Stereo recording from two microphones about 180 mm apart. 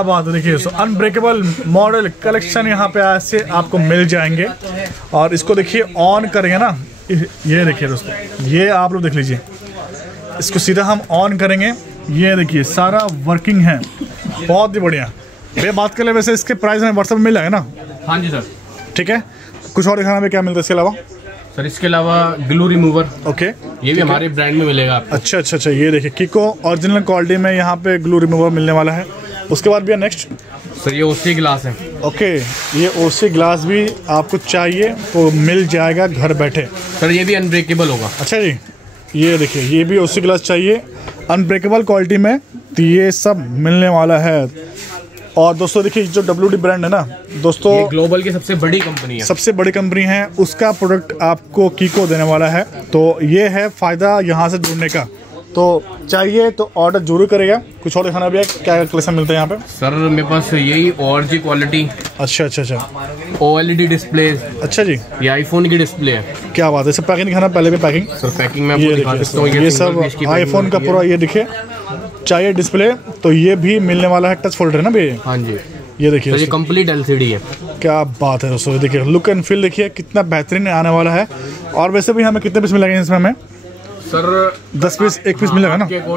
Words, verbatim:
बात देखिए, सो unbreakable model collection यहाँ पे ऐसे आपको मिल जाएंगे। और इसको देखिए ऑन करेंगे ना, ये देखिए दोस्तों, ये आप लोग देख लीजिए, इसको सीधा हम ऑन करेंगे, ये देखिए सारा वर्किंग है, बहुत ही बढ़िया। भैया बात कर ले, वैसे इसके प्राइस में व्हाट्सएप में मिल जाएगा ना? हाँ जी सर। ठीक है, कुछ और दिखाना में क्या मिलता है इसके अलावा? सर इसके अलावा ग्लू रिमूवर, ओके, ये भी हमारे ब्रांड में मिलेगा आपको। अच्छा अच्छा अच्छा, ये देखिए किको ओरिजिनल क्वालिटी में यहाँ पे ग्लू रिमूवर मिलने वाला है। उसके बाद भैया नेक्स्ट सर ये ओसी ग्लास है। ओके, ये ओसी ग्लास भी आपको चाहिए तो मिल जाएगा घर बैठे। सर ये भी अनब्रेकेबल होगा। अच्छा जी, ये देखिए ये भी ओसी ग्लास चाहिए अनब्रेकेबल क्वालिटी में, तो ये सब मिलने वाला है। और दोस्तों देखिए जो डब्ल्यू डी ब्रांड है ना दोस्तों, ये ग्लोबल की सबसे बड़ी कंपनी है, सबसे बड़ी कंपनी है, उसका प्रोडक्ट आपको कीको देने वाला है। तो ये है फ़ायदा यहाँ से जुड़ने का, तो चाहिए तो ऑर्डर जरूर करेगा। कुछ और दिखाना भैया, क्या कलेक्शन मिलता है यहाँ पे? सर मेरे पास यही और जी क्वालिटी। अच्छा अच्छा अच्छा, O L E D display. अच्छा जी, ये आईफोन की डिस्प्ले है। क्या बात है, सब पैकिंग दिखाना पहले भी पैकिंग। सर पैकिंग में आपको दिखा सकता हूं, ये सब आईफोन का पूरा, ये देखिए चाहिए डिस्प्ले तो ये भी मिलने वाला है। टच फोल्डर है ना भैया? हाँ जी, ये देखिए ये कंप्लीट एल सी डी है। क्या बात है दोस्तों, देखिए लुक एंड फील देखिए कितना बेहतरीन आने वाला है। और वैसे भी हमें कितने पीस मिलेंगे इसमें? हमें सर दस पीस, एक पीस मिलेगा ना?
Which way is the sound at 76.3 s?
25° right (ahead or behind).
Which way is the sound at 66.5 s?
Centre (ahead or behind).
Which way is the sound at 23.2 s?
5° right (ahead or behind).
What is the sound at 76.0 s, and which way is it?
Speech, centre (ahead or behind).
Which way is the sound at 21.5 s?
Centre (ahead or behind).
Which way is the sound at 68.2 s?
15° right (ahead or behind).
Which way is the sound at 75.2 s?
20° right (ahead or behind).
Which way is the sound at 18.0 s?
10° left (ahead or behind).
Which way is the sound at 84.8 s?
Centre (ahead or behind).